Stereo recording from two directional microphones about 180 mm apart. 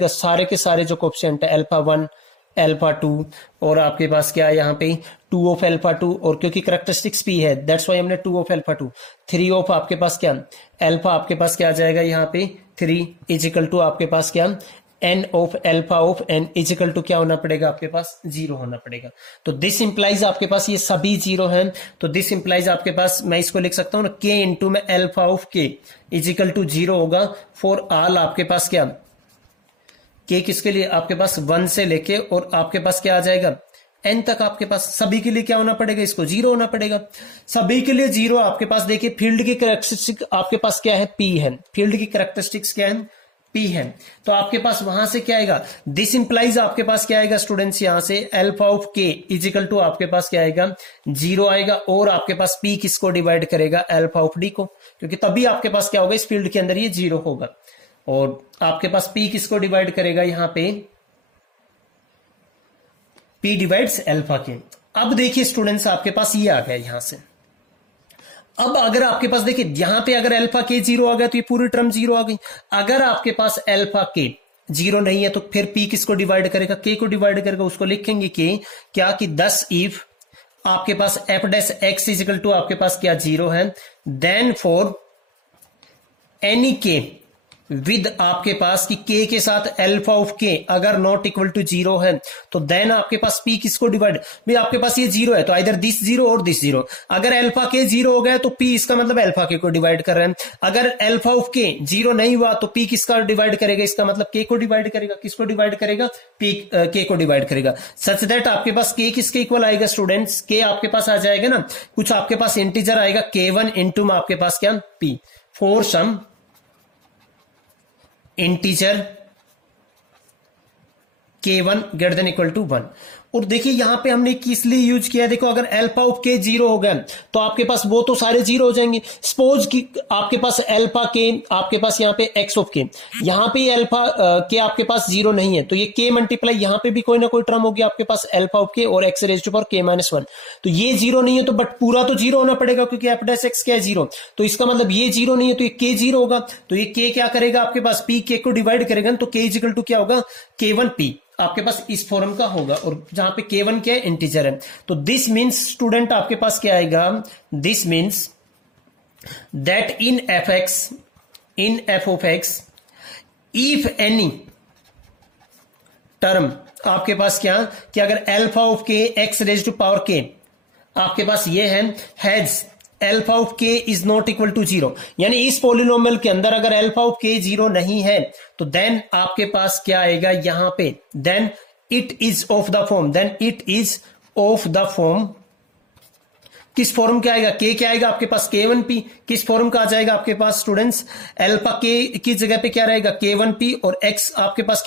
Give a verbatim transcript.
तो सारे के सारे जो कोएफिशिएंट है अल्फा वन अल्फा टू और आपके पास क्या है यहाँ पे टू ऑफ अल्फा टू, और क्योंकि कैरेक्टरिस्टिक्स पी है दैट्स वाई हमने two of alpha two, three of आपके पास क्या अल्फा आपके पास क्या आ जाएगा यहाँ पे थ्री इज इक्वल टू आपके पास क्या N of alpha of N is equal to क्या होना पड़ेगा आपके पास जीरो होना पड़ेगा। तो दिस इंप्लाइज आपके पास ये सभी जीरो हैं, तो दिस इंप्लाइज आपके पास मैं इसको लिख सकता हूं ना के इंटू में एल्फा ऑफ के इज इक्वल टू जीरो होगा फॉर ऑल आपके पास क्या के किसके लिए आपके पास वन से लेके और आपके पास क्या आ जाएगा एन तक आपके पास सभी के लिए क्या होना पड़ेगा इसको जीरो होना पड़ेगा। सभी के लिए जीरो आपके पास देखिए फील्ड की कैरेक्टरिस्टिक आपके पास क्या है पी है, फील्ड की कैरेक्टरिस्टिक्स क्या है पी है, तो आपके पास वहां से क्या आएगा दिस इंप्लाइज आपके पास क्या आएगा स्टूडेंट्स यहां से एल्फा ऑफ के इजिकल टू आपके पास क्या आएगा जीरो आएगा और आपके पास पी किसको डिवाइड करेगा एल्फा ऑफ डी को, क्योंकि तभी आपके पास क्या होगा इस फील्ड के अंदर ये जीरो होगा। और आपके पास पी किसको डिवाइड करेगा यहां पे पी डिवाइड्स एल्फा के। अब देखिए स्टूडेंट्स आपके पास ये आ गया यहां से, अब अगर आपके पास देखिए यहां पे अगर अल्फा के जीरो आ गया तो ये पूरी टर्म जीरो आ गई। अगर आपके पास अल्फा के जीरो नहीं है तो फिर पी किसको डिवाइड करेगा के को डिवाइड करेगा, उसको लिखेंगे कि क्या कि दस इफ आपके पास F dash x is equal to आपके पास क्या जीरो है देन फॉर एनी के विद आपके पास कि के के साथ अल्फा ऑफ के अगर नॉट इक्वल टू जीरो है तो देन आपके पास पी किसको डिवाइड भाई आपके पास ये जीरो है तो आइदर दिस जीरो और दिस जीरो। अगर अल्फा के जीरो हो गया तो पी इसका मतलब अल्फा के को डिवाइड कर रहे हैं, अगर अल्फा ऑफ के जीरो नहीं हुआ तो पी किसका डिवाइड करेगा इसका मतलब के को डिवाइड करेगा, किसको डिवाइड करेगा पी के को डिवाइड करेगा सच दैट आपके पास के किसके इक्वल आएगा स्टूडेंट्स के आपके पास आ जाएगा ना कुछ आपके पास इंटीजर आएगा के वन इंटू में आपके पास क्या पी फॉर सम इंटीजर के one greater than equal to one. और देखिए यहां पे हमने किस लिए यूज किया, देखो अगर अल्फा ऑफ के जीरो हो गया तो आपके पास वो तो सारे जीरो हो जाएंगे। सपोज कि आपके पास अल्फा के आपके पास यहाँ पे एक्स ऑफ के यहां पे अल्फा के आपके पास जीरो नहीं है तो ये के मल्टीप्लाई यहां पे भी कोई ना कोई टर्म होगी आपके पास अल्फा ऑफ के और एक्स रेज टू पावर के माइनस वन, तो ये जीरो नहीं है तो बट पूरा तो जीरो होना पड़ेगा क्योंकि एफ डैश एक्स क्या है जीरो, तो इसका मतलब ये जीरो नहीं है तो ये के जीरो होगा तो ये के क्या करेगा आपके पास पी के को डिवाइड करेगा तो के इक्वल टू क्या होगा के वन पी आपके पास इस फॉर्म का होगा और जहां पे के वन क्या है इंटीजर है। तो दिस मीन्स स्टूडेंट आपके पास क्या आएगा this means that in F x in F of x if any term आपके पास क्या कि अगर अल्फा ऑफ के एक्स रेज टू पावर के आपके पास ये है हैज अल्फा ऑफ के is not equal to zero, यानी इस पॉलिनोमियल के अंदर अगर अल्फा ऑफ के जीरो नहीं है तो देन आपके पास क्या आएगा यहां पे then it is of the form then it is of the form किस फॉर्म क्या आएगा के क्या आएगा आपके पास के वन पी किस फॉर्म का आ जाएगा आपके पास स्टूडेंट्स अल्फा के की जगह पे क्या रहेगा के वन पी और एक्स आपके पास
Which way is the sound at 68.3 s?
50° left (ahead or behind).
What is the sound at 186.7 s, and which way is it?
Speech, 50° left (ahead or behind).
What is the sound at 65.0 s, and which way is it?
Speech, 60° left (ahead or behind).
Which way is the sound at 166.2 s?
55° left (ahead or behind).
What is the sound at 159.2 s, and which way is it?
Speech, 55° left (ahead or behind).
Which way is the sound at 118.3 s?
55° left (ahead or behind).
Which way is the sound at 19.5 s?
45° left (ahead or behind).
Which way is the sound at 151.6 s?
60° left (ahead or behind).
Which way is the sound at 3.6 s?
60° left (ahead or behind).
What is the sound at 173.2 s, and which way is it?
Speech, 55° left (ahead or behind).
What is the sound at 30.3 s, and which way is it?
Speech, 55° left (ahead or behind).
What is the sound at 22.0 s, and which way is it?
Speech, 55° left (ahead or behind).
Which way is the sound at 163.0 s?
55° left (ahead or behind).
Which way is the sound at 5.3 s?
35° left (ahead or behind).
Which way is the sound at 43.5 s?
60° left (ahead or behind).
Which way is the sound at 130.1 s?
35° left (ahead or behind).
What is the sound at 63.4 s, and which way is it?
Speech, 55° left (ahead or behind).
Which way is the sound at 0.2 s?
35° left (ahead or behind).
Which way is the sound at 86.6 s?
60° left (ahead or behind).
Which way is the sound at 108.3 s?
55° left (ahead or behind).